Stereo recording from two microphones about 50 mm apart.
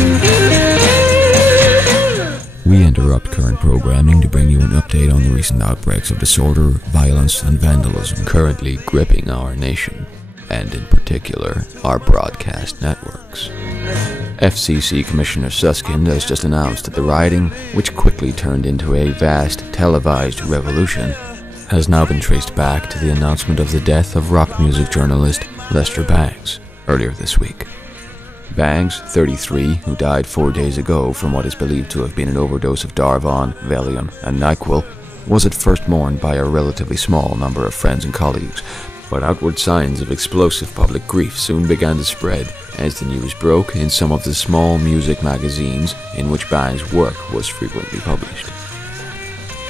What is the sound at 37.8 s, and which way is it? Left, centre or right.
Speech, centre.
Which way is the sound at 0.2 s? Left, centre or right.
Right.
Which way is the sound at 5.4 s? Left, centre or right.
Centre.